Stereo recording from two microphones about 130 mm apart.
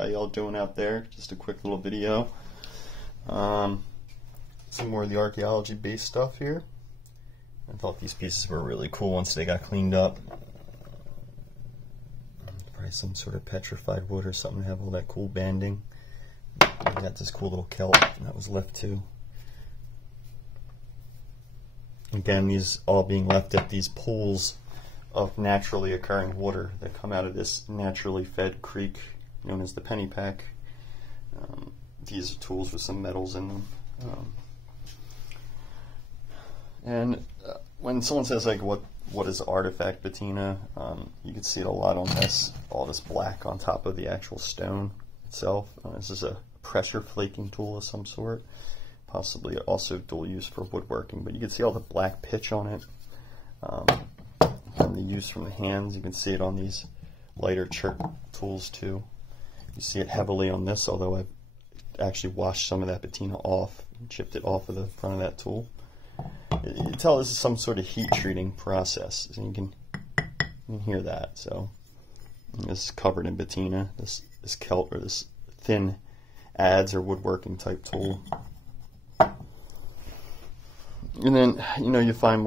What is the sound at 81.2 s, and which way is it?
Speech, 5° left (ahead or behind).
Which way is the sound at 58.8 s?
25° left (ahead or behind).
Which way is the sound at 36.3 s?
5° right (ahead or behind).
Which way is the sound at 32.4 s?
15° left (ahead or behind).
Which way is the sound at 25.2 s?
15° left (ahead or behind).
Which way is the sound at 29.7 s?
20° left (ahead or behind).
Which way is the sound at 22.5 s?
15° left (ahead or behind).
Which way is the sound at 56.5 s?
Centre (ahead or behind).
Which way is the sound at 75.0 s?
5° left (ahead or behind).